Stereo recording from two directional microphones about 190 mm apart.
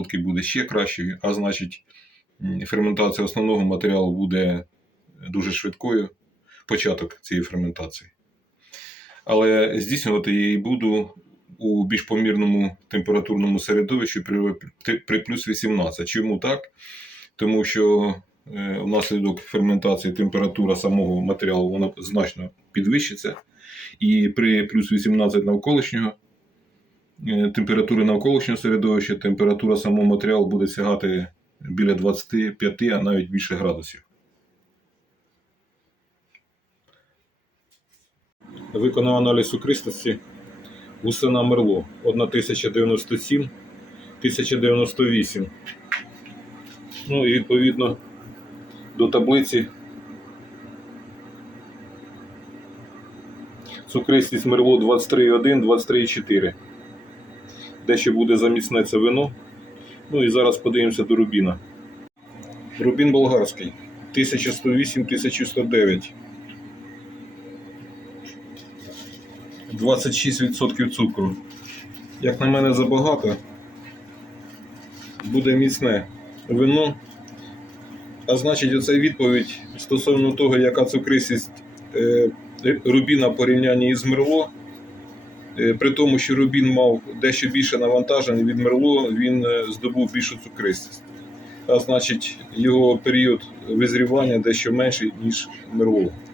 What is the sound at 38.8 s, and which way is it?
Speech, 5° left (ahead or behind).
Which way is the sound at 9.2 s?
5° left (ahead or behind).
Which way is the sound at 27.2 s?
5° left (ahead or behind).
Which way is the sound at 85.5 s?
5° left (ahead or behind).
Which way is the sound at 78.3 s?
5° left (ahead or behind).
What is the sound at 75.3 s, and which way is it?
A man's voice, 10° left (ahead or behind).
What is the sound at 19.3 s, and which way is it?
Speech, 10° left (ahead or behind).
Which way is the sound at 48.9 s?
20° left (ahead or behind).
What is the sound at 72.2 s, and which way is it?
A man's voice, 10° left (ahead or behind).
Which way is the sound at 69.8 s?
Centre (ahead or behind).